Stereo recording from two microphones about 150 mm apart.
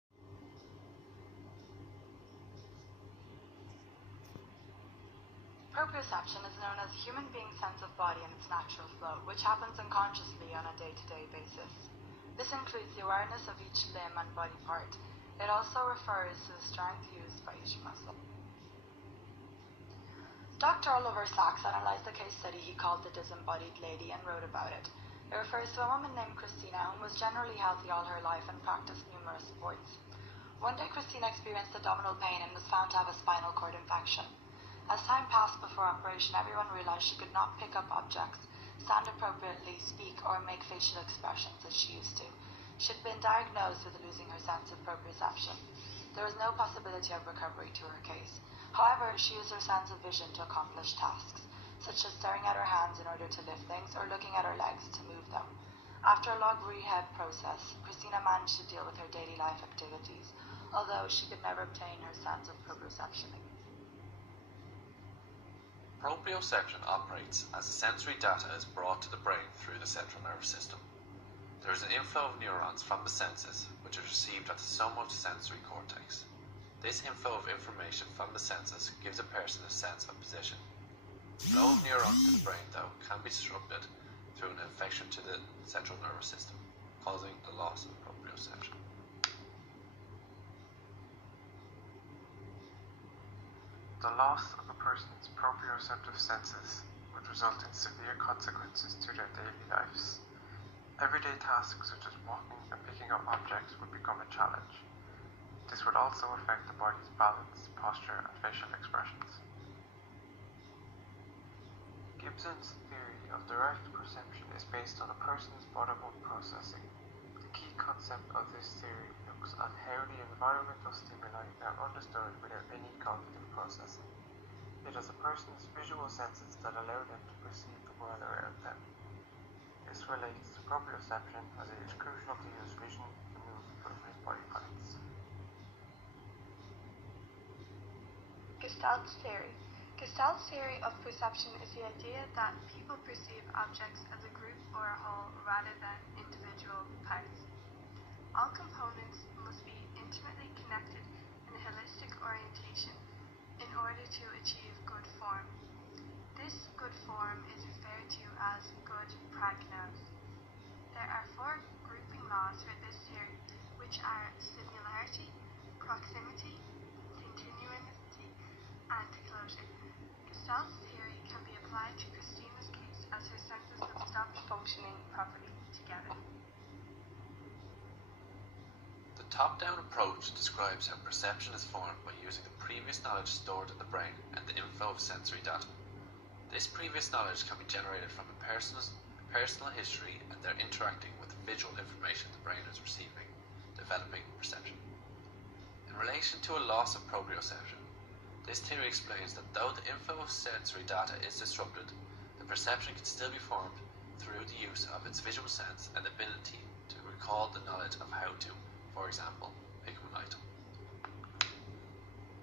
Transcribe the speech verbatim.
Proprioception is known as a human being's sense of body and its natural flow, which happens unconsciously on a day-to-day basis. This includes the awareness of each limb and body part. It also refers to the strength used by each muscle. Doctor Oliver Sacks analysed a case study he called the disembodied lady and wrote about it. It refers to a woman named Christina who was generally healthy all her life and practiced numerous sports. One day Christina experienced abdominal pain and was found to have a spinal cord infection. As time passed before operation, everyone realised she could not pick up objects, stand appropriately, speak, or make facial expressions as she used to. She had been diagnosed with losing her sense of proprioception. There was no possibility of recovery to her case. However, she used her sense of vision to accomplish tasks, such as staring at her hands in order to lift things or looking at her legs to move them. After a long rehab process, Christina managed to deal with her daily life activities, although she could never obtain her sense of proprioception again. Proprioception operates as the sensory data is brought to the brain through the central nervous system. There is an inflow of neurons from the senses, which is received at the somatosensory cortex. This inflow of information from the senses gives a person a sense of position. The flow of neurons to the brain, though, can be disrupted through an infection to the central nervous system, causing the loss of proprioception. The loss of a person's proprioceptive senses would result in severe consequences to their daily lives. Everyday tasks such as walking and picking up objects would become a challenge. This would also affect the body's balance, posture, and facial expressions. Gibson's theory of direct perception is based on a person's bottom-up processing. The key concept of this theory looks at how the environmental stimuli are understood without any cognitive processing. It is a person's visual senses that allow them to perceive the world around them. This relates to proprioception as it is crucial to use vision to move movement body parts. Gestalt's theory. Gestalt's theory of perception is the idea that people perceive objects as a group or a whole rather than individual parts. All components must be intimately connected in a holistic orientation in order to achieve good form. This good form is referred to as good pragnos. There are four grouping laws for this theory, which are similarity, proximity, continuity, and closure. Gestalt's theory can be applied to Christina's case as her senses have stopped functioning properly together. The top-down approach describes how perception is formed by using the previous knowledge stored in the brain and the inflow of sensory data. This previous knowledge can be generated from a person's personal history and their interacting with the visual information the brain is receiving, developing perception. In relation to a loss of proprioception, this theory explains that though the inflow of sensory data is disrupted, the perception can still be formed through the use of its visual sense and ability to recall the knowledge of how to, for example, pick up an item.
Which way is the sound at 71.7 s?
15° left (ahead or behind).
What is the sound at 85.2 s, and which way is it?
A man's voice, 15° left (ahead or behind).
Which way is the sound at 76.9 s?
20° left (ahead or behind).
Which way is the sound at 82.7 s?
15° left (ahead or behind).